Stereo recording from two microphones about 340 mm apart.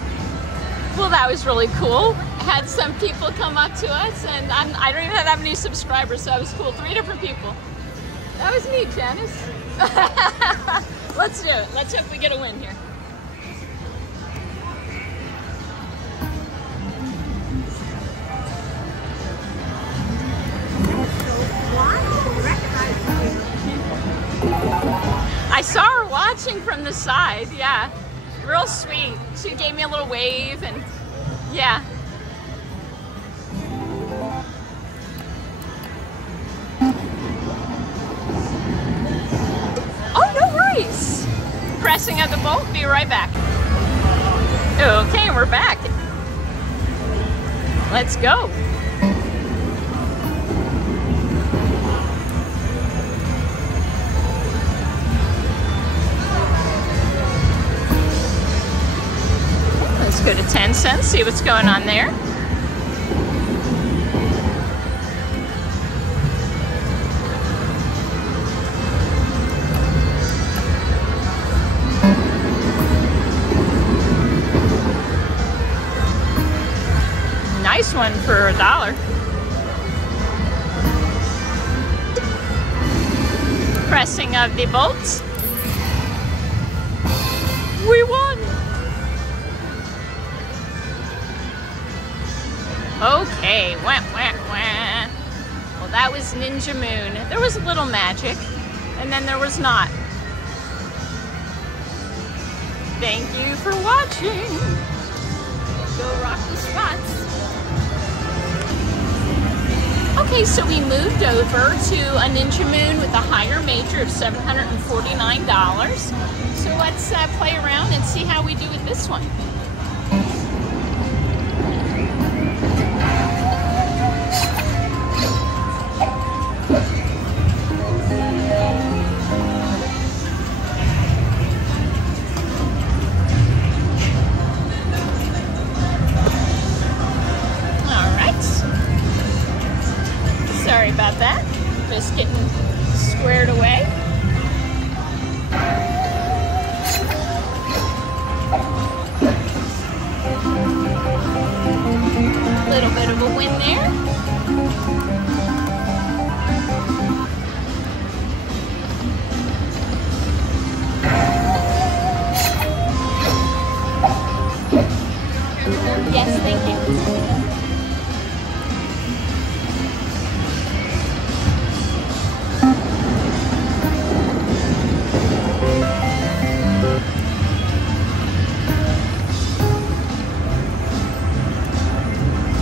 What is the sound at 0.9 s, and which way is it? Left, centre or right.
Speech, centre.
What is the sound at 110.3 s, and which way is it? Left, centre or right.
Speech, centre.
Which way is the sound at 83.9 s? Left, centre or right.
Centre.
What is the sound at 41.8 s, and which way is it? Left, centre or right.
Speech, centre.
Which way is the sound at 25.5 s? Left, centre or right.
Centre.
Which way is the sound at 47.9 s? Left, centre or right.
Centre.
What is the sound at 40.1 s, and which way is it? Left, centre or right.
Music, centre.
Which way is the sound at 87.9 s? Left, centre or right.
Centre.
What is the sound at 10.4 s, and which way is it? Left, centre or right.
Speech, centre.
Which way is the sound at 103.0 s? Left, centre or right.
Centre.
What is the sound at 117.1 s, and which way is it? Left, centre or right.
Speech, right.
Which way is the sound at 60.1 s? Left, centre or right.
Centre.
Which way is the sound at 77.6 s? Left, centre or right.
Centre.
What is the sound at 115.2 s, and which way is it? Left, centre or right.
Speech, centre.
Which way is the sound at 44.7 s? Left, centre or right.
Centre.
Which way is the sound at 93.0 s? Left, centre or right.
Centre.